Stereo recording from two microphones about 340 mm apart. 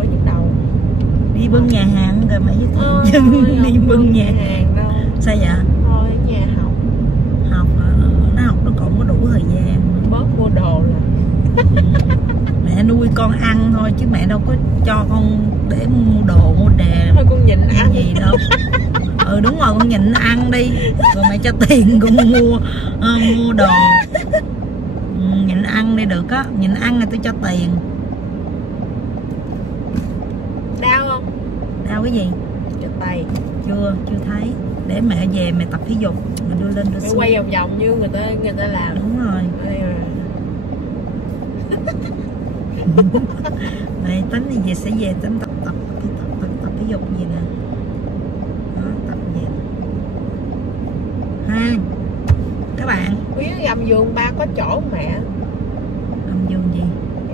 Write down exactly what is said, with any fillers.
nhức đầu. Đi bưng nhà hàng rồi mà ờ, đi bưng nhà hàng đâu. Sao vậy? Thôi nhà học. Học nó học nó còn có đủ thời gian. Bớt mua đồ là mẹ nuôi con ăn thôi chứ mẹ đâu có cho con để mua đồ mua đề. Thôi con nhịn ăn gì đâu. Ừ đúng rồi, con nhịn ăn đi rồi mẹ cho tiền con mua uh, mua đồ. Ừ, nhịn ăn đi được á, nhịn ăn là tôi cho tiền. Đau không? Đau cái gì? Cho tay. Chưa, chưa thấy. Để mẹ về mẹ tập thể dục rồi đưa lên đưa xuống. Quay vòng vòng như người ta người ta làm. Đúng rồi. Này tính thì về sẽ về tính tập tập tập tập, tập thể dục gì nè. Đó, tập về. Ha. Các bạn, phía gầm giường ba có chỗ mẹ. Gầm giường gì?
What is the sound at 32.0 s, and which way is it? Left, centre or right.
Speech, centre.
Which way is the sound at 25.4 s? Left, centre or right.
Centre.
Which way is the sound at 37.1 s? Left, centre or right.
Centre.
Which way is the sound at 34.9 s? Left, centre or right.
Centre.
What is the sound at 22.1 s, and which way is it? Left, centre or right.
Speech, centre.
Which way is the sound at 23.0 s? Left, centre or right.
Centre.